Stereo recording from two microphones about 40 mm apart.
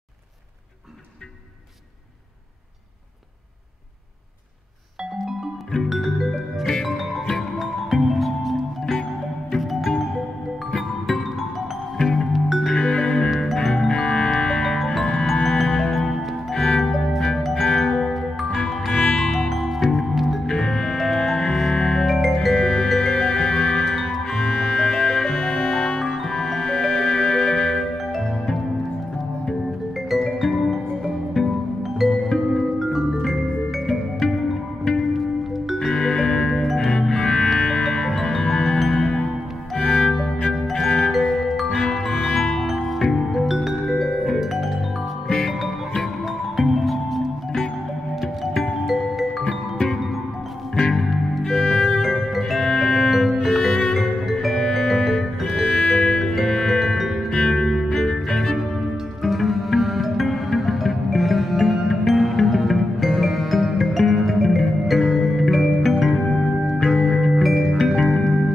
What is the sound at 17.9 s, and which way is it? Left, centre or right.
Music, centre.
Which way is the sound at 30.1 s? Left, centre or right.
Centre.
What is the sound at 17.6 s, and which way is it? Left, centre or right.
Music, centre.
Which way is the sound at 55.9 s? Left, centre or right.
Left.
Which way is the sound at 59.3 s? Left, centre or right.
Centre.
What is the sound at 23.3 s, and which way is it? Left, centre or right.
Music, centre.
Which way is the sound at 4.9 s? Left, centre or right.
Centre.